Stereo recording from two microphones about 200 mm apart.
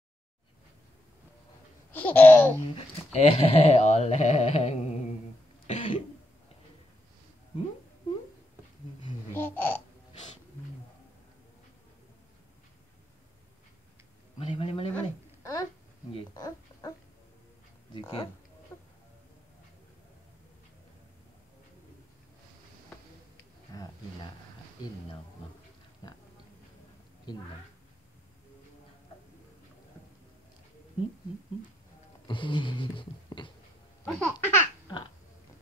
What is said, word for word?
Eh, oleng. Mari, mari, mari, mari. Nggih. Zikir. La ilaha illallah. La ilaha. Hmm, hmm, hmm.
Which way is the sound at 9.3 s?
10° left (ahead or behind).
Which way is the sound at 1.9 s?
10° left (ahead or behind).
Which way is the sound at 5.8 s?
25° left (ahead or behind).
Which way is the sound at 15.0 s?
15° left (ahead or behind).